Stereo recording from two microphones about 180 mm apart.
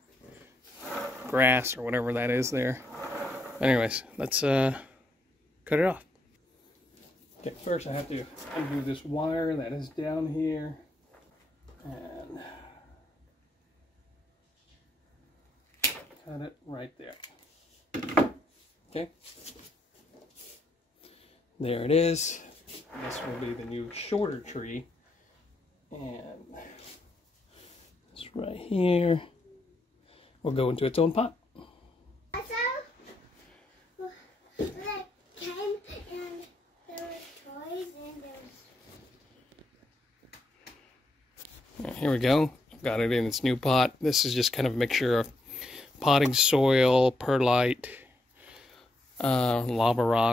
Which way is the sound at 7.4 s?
40° left (ahead or behind).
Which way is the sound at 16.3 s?
25° left (ahead or behind).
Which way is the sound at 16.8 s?
25° left (ahead or behind).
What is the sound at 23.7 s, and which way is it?
Speech, 35° left (ahead or behind).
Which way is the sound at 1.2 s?
10° right (ahead or behind).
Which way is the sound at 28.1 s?
30° left (ahead or behind).